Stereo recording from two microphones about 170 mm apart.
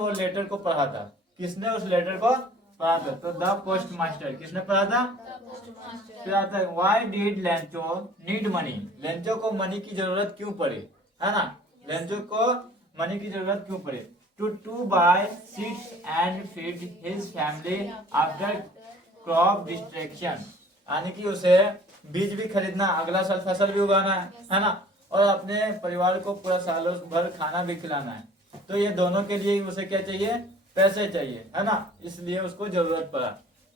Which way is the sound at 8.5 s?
25° right (ahead or behind).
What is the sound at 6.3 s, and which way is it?
A man's voice, 10° right (ahead or behind).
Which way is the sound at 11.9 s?
25° right (ahead or behind).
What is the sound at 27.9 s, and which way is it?
A man's voice, 25° right (ahead or behind).